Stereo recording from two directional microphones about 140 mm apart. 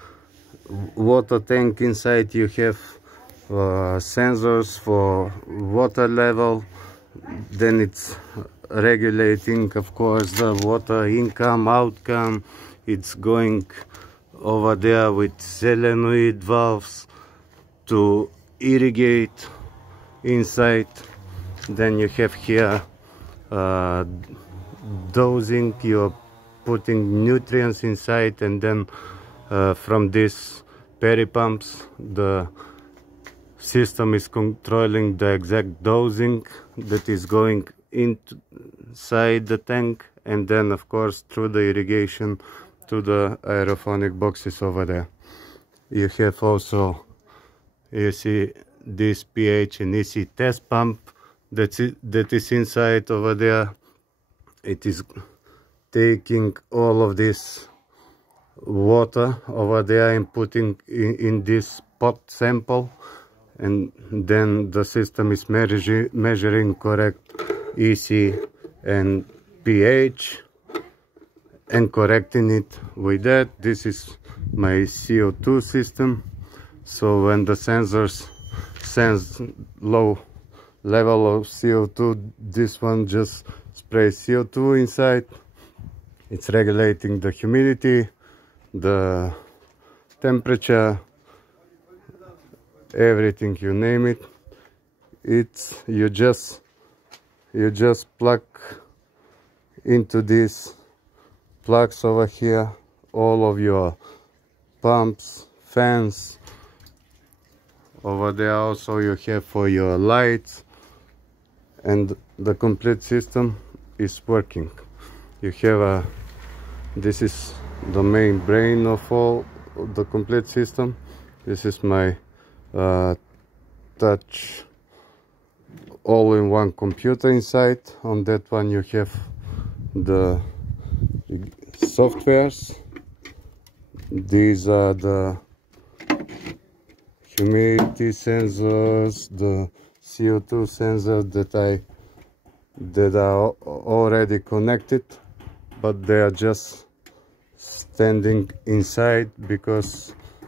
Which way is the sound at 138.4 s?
70° left (ahead or behind).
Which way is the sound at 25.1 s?
15° left (ahead or behind).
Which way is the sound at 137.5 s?
45° left (ahead or behind).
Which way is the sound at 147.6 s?
25° left (ahead or behind).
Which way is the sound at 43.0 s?
10° left (ahead or behind).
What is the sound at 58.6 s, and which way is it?
Speech, 20° left (ahead or behind).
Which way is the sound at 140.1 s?
25° left (ahead or behind).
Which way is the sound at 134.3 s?
40° left (ahead or behind).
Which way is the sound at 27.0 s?
30° left (ahead or behind).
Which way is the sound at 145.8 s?
10° left (ahead or behind).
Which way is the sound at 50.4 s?
15° left (ahead or behind).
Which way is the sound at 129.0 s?
15° left (ahead or behind).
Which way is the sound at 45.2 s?
25° left (ahead or behind).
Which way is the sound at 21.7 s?
15° left (ahead or behind).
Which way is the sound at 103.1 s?
15° left (ahead or behind).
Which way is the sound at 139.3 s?
40° left (ahead or behind).